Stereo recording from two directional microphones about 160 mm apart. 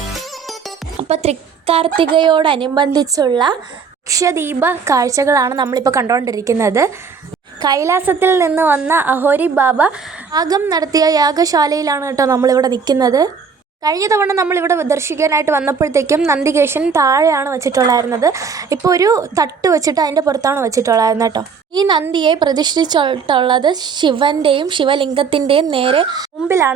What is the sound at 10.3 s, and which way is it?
A woman's voice, 25° right (ahead or behind).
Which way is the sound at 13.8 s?
20° right (ahead or behind).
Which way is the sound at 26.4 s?
15° right (ahead or behind).